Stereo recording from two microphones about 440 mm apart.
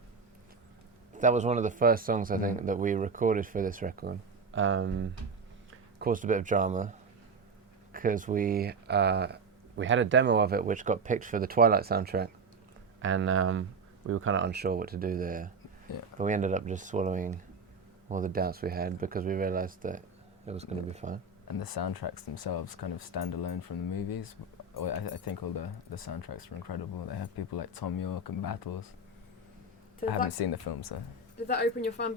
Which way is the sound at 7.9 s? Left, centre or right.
Centre.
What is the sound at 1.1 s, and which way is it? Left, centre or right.
Speech, centre.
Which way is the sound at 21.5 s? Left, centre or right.
Left.